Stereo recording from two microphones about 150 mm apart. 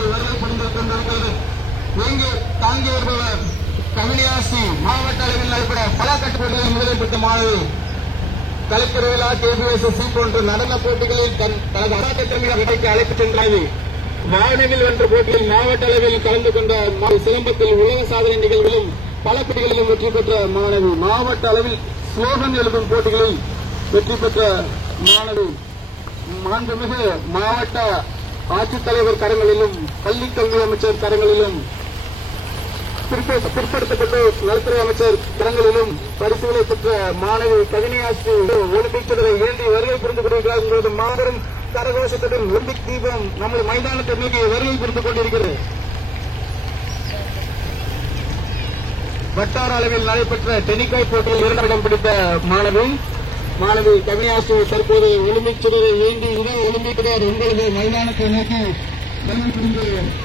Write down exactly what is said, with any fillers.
இங்கு தாங்கி வருபவர் கவினியாசி மாவட்ட அளவில் நடைபெற பல கட்டுப்பாடுகளில் முதலில் பெற்ற மாணவி கலெக்டர் விழா கேபிஎஸ்எஸ்சி போன்ற நடன போட்டிகளில் தனது அராட்டத்திறமையை வெற்றிக்கு அழைத்து சென்றார். வானவில் வென்ற போட்டியில் மாவட்ட அளவில் கலந்து கொண்ட சிலம்பத்தில் உலக சாதனை நிகழ்வுகளும் பல போட்டிகளிலும் வெற்றி பெற்ற மாணவி. மாவட்ட அளவில் ஸ்லோகன் எழுதும் போட்டிகளில் வெற்றி பெற்ற மாணவி. மாண்புமிகு மாவட்ட ஆட்சித்தலைவர் கரங்களிலும் பள்ளி கல்வி அமைச்சர் கரங்களிலும் பிற்படுத்தப்பட்டோர் நலத்துறை அமைச்சர் கரங்களிலும் பரிசுகளை பெற்ற மாணவி கவினியாசி ஒலிம்பிக் தொடரை ஏந்தி வருகை புரிந்து கொண்டிருக்கிறார் என்பது மாபெரும் கரகோஷத்துடன் ஒலிம்பிக் தீபம் நமது மைதானத்தை நோக்கி வருகை புரிந்து கொண்டிருக்கிறது. வட்டார அளவில் நடைபெற்ற டென்னிகாய் போட்டியில் இரண்டாம் இடம் பிடித்த மாணவி மாணவி கவினியாசி தற்போது ஒலிம்பிக் தொடரை ஏந்தி இதே ஒலிம்பிக் தொடர் உங்களது மைதானத்தை நோக்கி வருகை புரிந்து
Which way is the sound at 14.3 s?
40° right (ahead or behind).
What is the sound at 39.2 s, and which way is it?
Speech, 15° left (ahead or behind).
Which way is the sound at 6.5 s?
15° right (ahead or behind).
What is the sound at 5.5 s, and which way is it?
Speech, centre (ahead or behind).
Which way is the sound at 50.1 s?
25° left (ahead or behind).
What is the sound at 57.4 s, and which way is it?
Music, 90° left.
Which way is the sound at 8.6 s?
15° right (ahead or behind).